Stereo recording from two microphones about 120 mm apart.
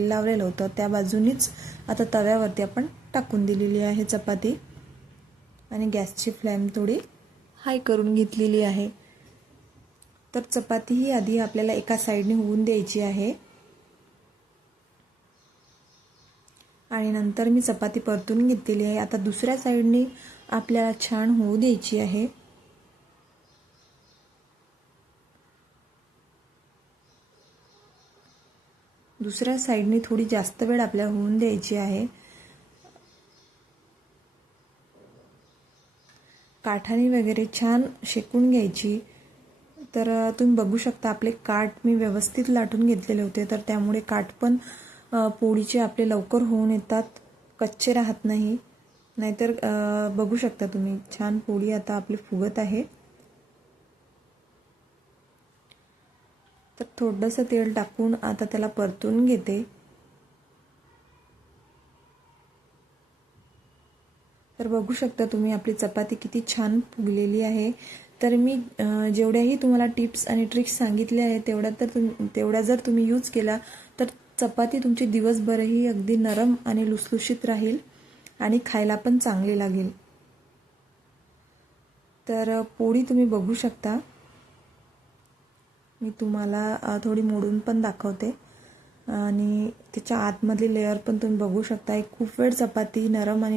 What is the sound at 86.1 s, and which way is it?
Speech, 25° right (ahead or behind).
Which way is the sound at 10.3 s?
20° right (ahead or behind).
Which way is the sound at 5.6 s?
25° right (ahead or behind).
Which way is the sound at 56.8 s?
20° right (ahead or behind).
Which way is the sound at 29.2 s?
20° right (ahead or behind).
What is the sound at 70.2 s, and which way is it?
Speech, 25° right (ahead or behind).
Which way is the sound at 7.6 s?
45° right (ahead or behind).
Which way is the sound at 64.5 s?
25° right (ahead or behind).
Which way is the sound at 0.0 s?
25° right (ahead or behind).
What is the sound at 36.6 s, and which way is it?
Speech, 25° right (ahead or behind).